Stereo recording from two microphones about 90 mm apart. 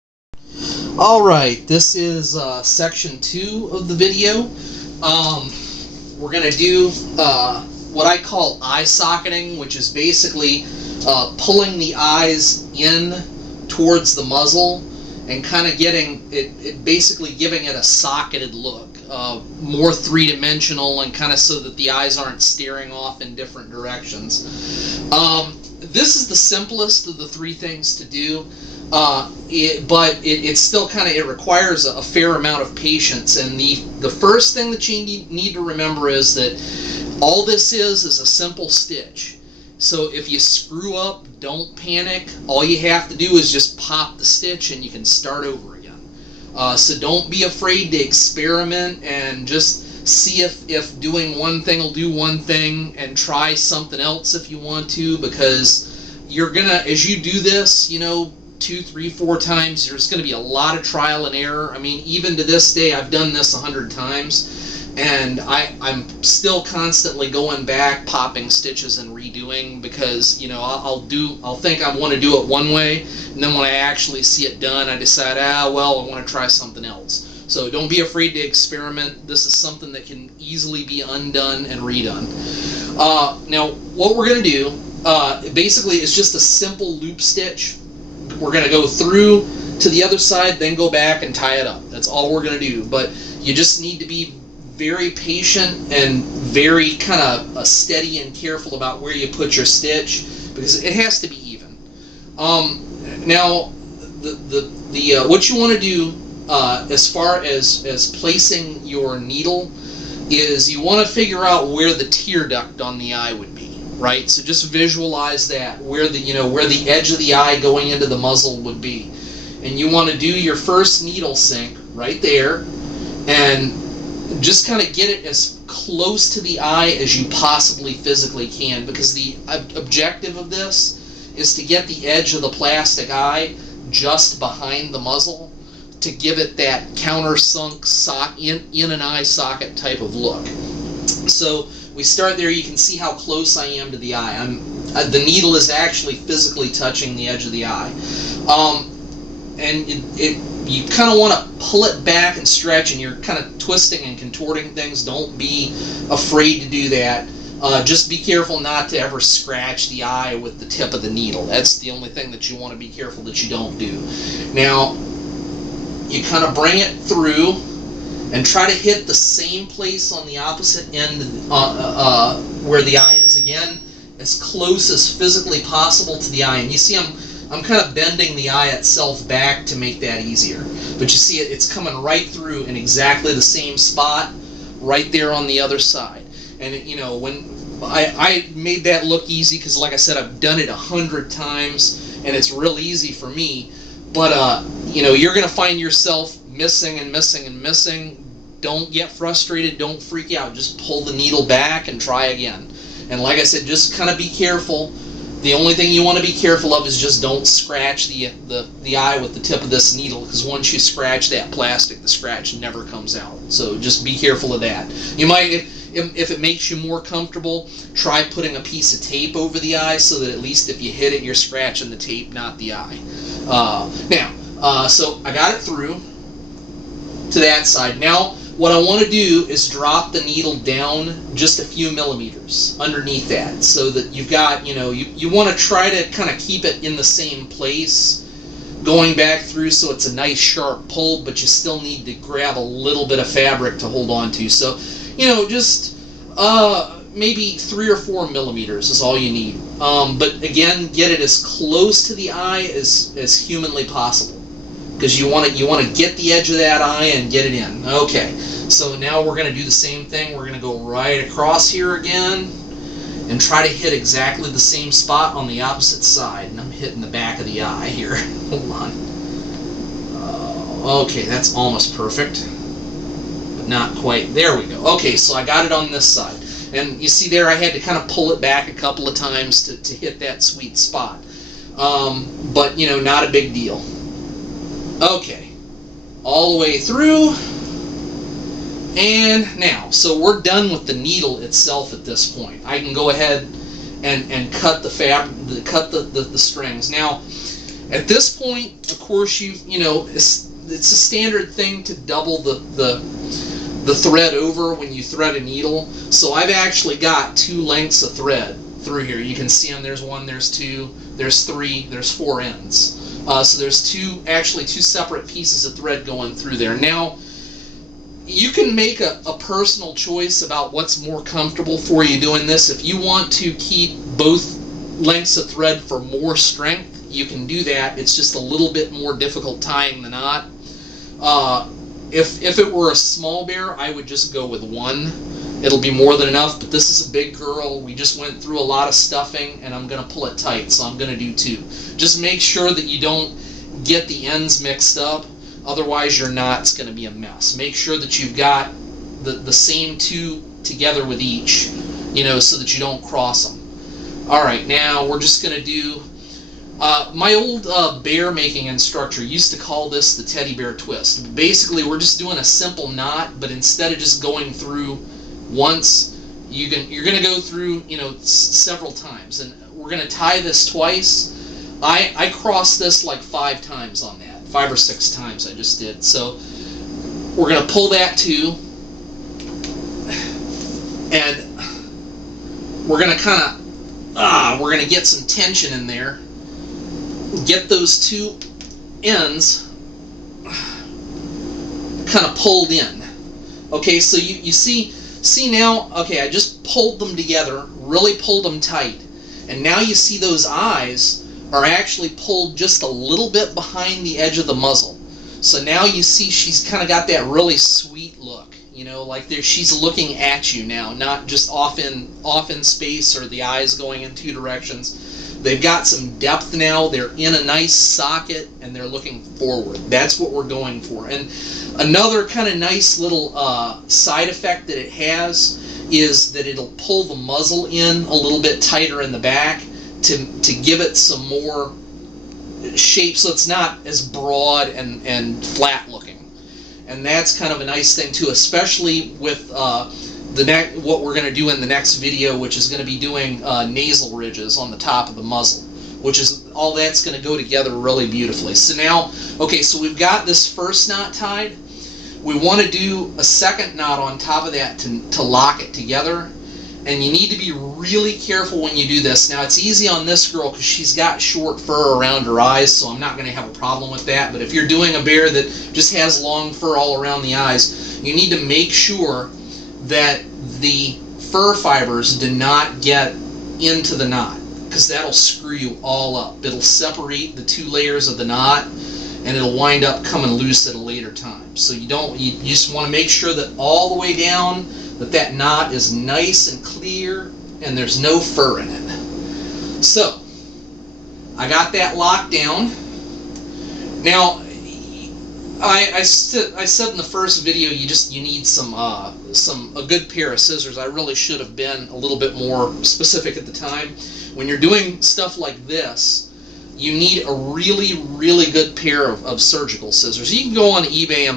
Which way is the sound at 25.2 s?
20° left (ahead or behind).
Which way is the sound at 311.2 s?
5° left (ahead or behind).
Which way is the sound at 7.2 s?
35° left (ahead or behind).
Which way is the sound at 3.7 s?
15° left (ahead or behind).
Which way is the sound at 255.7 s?
5° left (ahead or behind).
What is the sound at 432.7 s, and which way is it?
Speech, centre (ahead or behind).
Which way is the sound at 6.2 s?
25° left (ahead or behind).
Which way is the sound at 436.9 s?
10° left (ahead or behind).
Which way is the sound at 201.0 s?
5° right (ahead or behind).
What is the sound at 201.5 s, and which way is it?
A man's voice, 10° left (ahead or behind).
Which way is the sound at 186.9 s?
10° left (ahead or behind).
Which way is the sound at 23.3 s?
15° left (ahead or behind).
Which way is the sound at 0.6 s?
5° left (ahead or behind).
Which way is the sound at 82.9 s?
10° left (ahead or behind).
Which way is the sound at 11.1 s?
10° left (ahead or behind).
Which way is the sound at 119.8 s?
Centre (ahead or behind).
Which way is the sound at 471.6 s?
10° left (ahead or behind).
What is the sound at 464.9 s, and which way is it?
A man's voice, 5° left (ahead or behind).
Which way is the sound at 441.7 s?
10° left (ahead or behind).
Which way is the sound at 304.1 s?
5° left (ahead or behind).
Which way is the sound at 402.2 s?
Centre (ahead or behind).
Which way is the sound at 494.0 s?
5° left (ahead or behind).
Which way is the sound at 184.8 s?
10° left (ahead or behind).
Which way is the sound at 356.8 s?
5° left (ahead or behind).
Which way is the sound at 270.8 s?
Centre (ahead or behind).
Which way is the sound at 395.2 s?
5° left (ahead or behind).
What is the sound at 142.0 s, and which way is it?
Speech, centre (ahead or behind).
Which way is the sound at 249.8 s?
Centre (ahead or behind).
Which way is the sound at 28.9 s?
10° left (ahead or behind).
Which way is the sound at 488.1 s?
Centre (ahead or behind).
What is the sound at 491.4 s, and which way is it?
A man's voice, centre (ahead or behind).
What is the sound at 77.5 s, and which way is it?
A man's voice, 10° left (ahead or behind).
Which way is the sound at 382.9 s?
Centre (ahead or behind).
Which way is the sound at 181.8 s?
5° right (ahead or behind).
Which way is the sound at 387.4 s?
Centre (ahead or behind).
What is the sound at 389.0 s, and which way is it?
Speech, 10° right (ahead or behind).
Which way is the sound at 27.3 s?
25° left (ahead or behind).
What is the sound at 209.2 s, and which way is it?
A man's voice, 5° left (ahead or behind).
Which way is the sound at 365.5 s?
5° left (ahead or behind).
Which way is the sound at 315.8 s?
20° left (ahead or behind).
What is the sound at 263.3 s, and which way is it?
Speech, 5° right (ahead or behind).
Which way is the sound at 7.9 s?
10° left (ahead or behind).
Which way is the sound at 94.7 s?
10° left (ahead or behind).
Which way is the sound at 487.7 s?
Centre (ahead or behind).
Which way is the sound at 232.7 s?
5° left (ahead or behind).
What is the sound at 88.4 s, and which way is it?
Speech, 10° left (ahead or behind).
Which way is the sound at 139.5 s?
15° left (ahead or behind).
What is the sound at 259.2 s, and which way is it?
Speech, centre (ahead or behind).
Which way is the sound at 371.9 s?
5° left (ahead or behind).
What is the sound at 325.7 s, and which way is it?
A man's voice, 10° left (ahead or behind).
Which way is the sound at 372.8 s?
5° left (ahead or behind).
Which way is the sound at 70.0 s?
15° left (ahead or behind).